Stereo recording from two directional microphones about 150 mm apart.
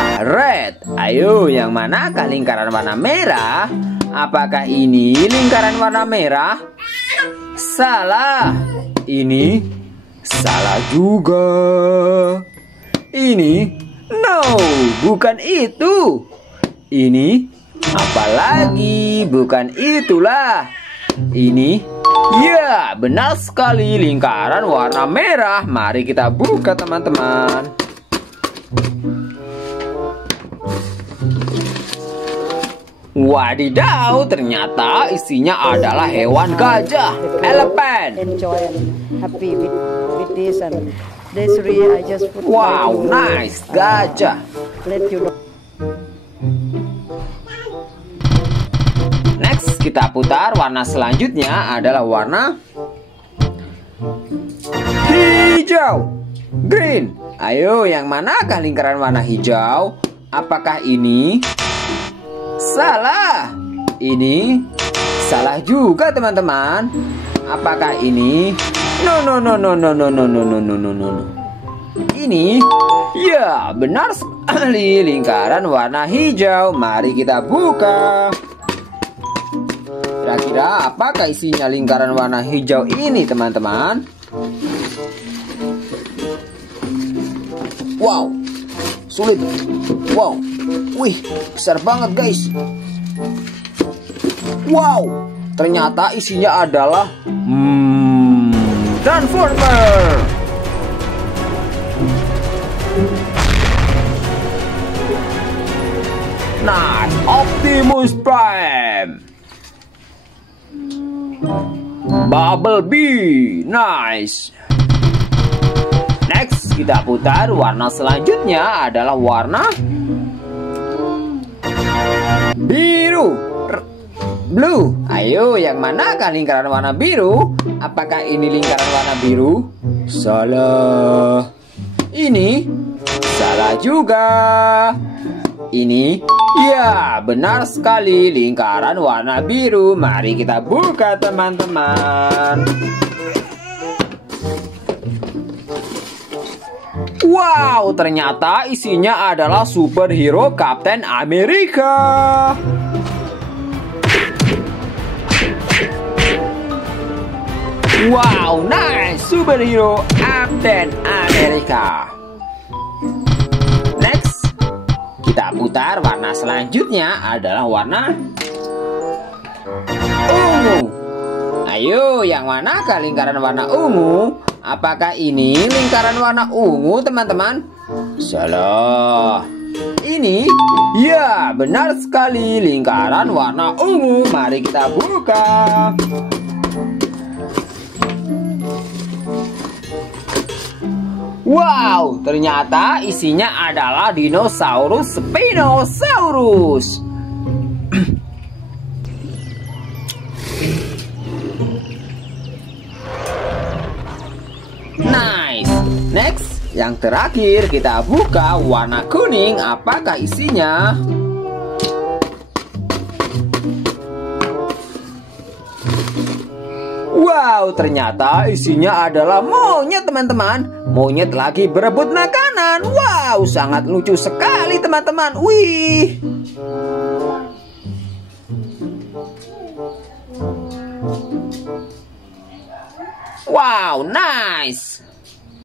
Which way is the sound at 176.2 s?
25° right (ahead or behind).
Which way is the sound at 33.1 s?
15° right (ahead or behind).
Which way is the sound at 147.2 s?
20° right (ahead or behind).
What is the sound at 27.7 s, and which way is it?
Music, 5° left (ahead or behind).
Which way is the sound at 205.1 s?
25° right (ahead or behind).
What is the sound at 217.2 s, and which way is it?
Speech, 20° right (ahead or behind).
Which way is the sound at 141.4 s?
45° right (ahead or behind).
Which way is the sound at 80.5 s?
30° right (ahead or behind).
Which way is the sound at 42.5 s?
15° right (ahead or behind).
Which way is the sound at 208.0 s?
Centre (ahead or behind).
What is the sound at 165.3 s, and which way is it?
Speech, 25° right (ahead or behind).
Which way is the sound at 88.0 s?
35° right (ahead or behind).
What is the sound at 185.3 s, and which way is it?
Music, 45° right (ahead or behind).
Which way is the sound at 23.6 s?
5° left (ahead or behind).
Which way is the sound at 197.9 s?
10° right (ahead or behind).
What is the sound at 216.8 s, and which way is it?
Music, centre (ahead or behind).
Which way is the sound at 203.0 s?
Centre (ahead or behind).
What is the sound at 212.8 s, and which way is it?
Music, 10° right (ahead or behind).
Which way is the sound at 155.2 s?
5° right (ahead or behind).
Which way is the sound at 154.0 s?
Centre (ahead or behind).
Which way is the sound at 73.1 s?
10° right (ahead or behind).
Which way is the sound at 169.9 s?
Centre (ahead or behind).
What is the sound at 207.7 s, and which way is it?
Speech, 20° right (ahead or behind).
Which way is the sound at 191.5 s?
Centre (ahead or behind).